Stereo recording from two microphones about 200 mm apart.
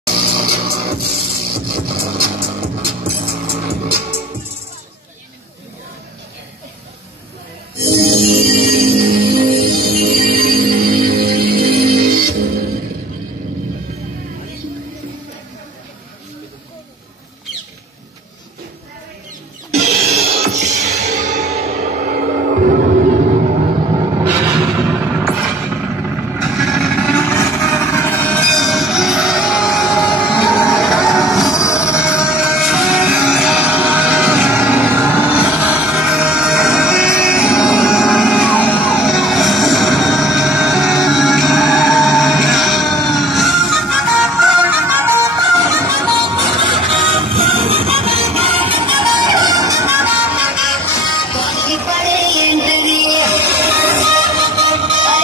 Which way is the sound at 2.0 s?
45° right (ahead or behind).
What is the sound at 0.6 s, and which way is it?
Music, 50° right (ahead or behind).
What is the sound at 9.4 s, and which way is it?
Music, 45° right (ahead or behind).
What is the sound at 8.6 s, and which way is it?
Music, 30° right (ahead or behind).